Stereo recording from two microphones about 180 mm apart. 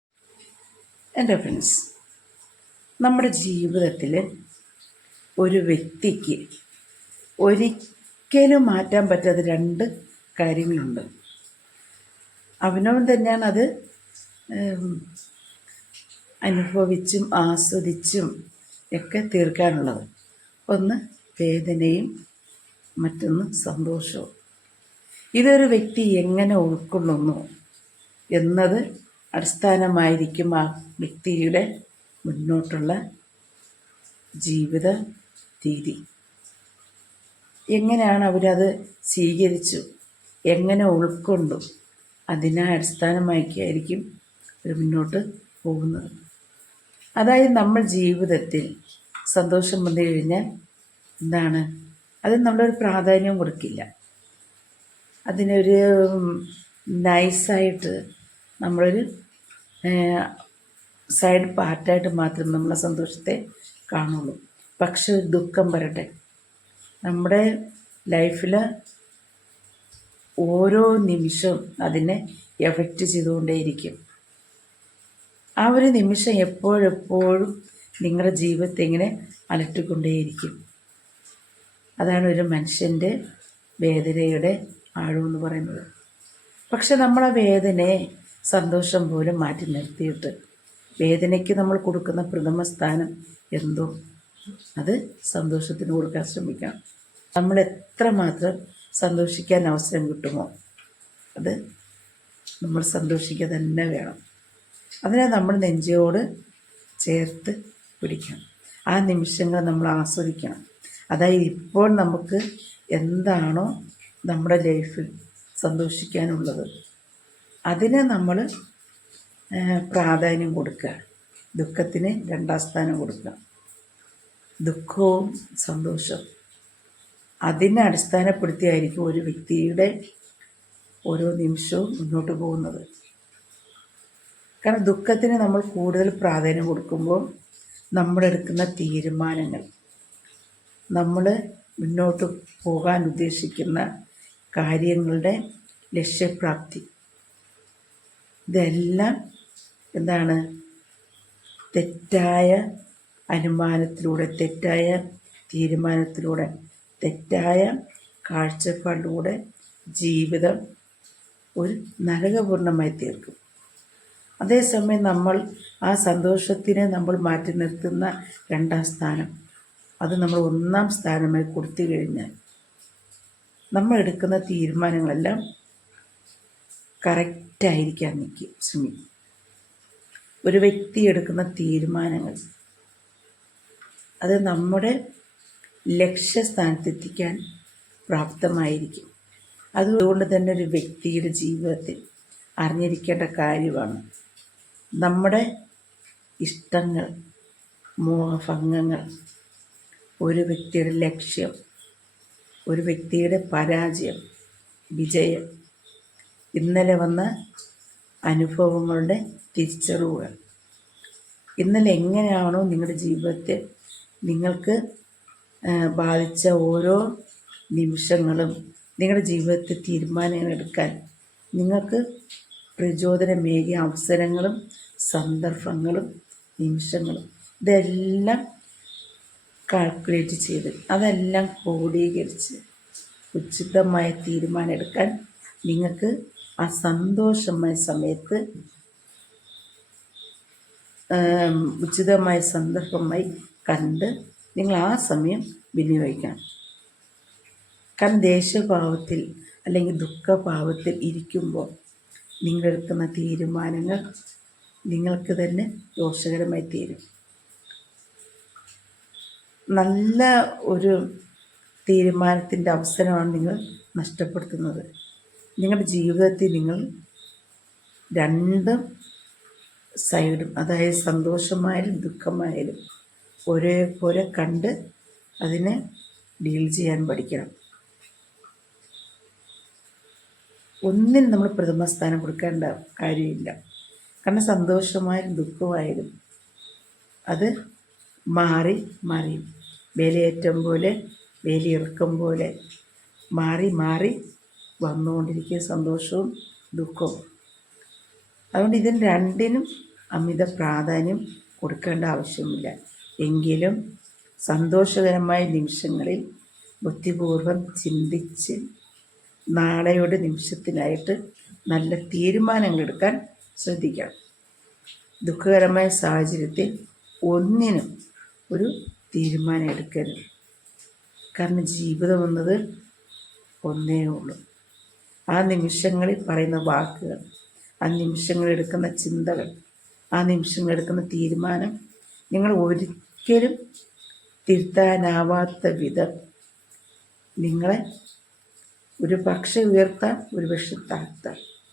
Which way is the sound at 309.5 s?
5° left (ahead or behind).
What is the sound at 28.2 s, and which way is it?
A woman's voice, 10° left (ahead or behind).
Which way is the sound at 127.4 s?
10° left (ahead or behind).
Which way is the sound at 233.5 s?
10° left (ahead or behind).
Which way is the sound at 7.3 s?
10° left (ahead or behind).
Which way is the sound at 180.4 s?
10° left (ahead or behind).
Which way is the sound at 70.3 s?
10° left (ahead or behind).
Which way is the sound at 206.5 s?
10° left (ahead or behind).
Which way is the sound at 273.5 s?
10° left (ahead or behind).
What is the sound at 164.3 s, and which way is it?
Speech, 10° left (ahead or behind).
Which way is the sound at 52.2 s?
10° left (ahead or behind).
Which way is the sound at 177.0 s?
15° left (ahead or behind).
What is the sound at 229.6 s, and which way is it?
Speech, 10° left (ahead or behind).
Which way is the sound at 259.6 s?
10° left (ahead or behind).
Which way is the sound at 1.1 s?
15° left (ahead or behind).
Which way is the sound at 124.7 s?
15° left (ahead or behind).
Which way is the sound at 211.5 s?
10° left (ahead or behind).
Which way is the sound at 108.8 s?
10° left (ahead or behind).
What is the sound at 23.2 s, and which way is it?
A woman's voice, 10° left (ahead or behind).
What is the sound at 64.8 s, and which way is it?
Speech, 10° left (ahead or behind).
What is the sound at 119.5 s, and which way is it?
Speech, 10° left (ahead or behind).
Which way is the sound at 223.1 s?
10° left (ahead or behind).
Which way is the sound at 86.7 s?
10° left (ahead or behind).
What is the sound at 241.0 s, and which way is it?
Speech, 10° left (ahead or behind).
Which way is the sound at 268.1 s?
10° left (ahead or behind).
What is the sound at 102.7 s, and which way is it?
Speech, 10° left (ahead or behind).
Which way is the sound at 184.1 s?
10° left (ahead or behind).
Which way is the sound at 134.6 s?
10° left (ahead or behind).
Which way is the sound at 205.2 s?
10° left (ahead or behind).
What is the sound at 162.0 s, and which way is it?
Speech, 10° left (ahead or behind).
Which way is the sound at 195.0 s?
10° left (ahead or behind).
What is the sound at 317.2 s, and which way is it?
Speech, 15° left (ahead or behind).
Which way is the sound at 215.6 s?
10° left (ahead or behind).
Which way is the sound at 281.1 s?
10° left (ahead or behind).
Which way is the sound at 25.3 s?
10° left (ahead or behind).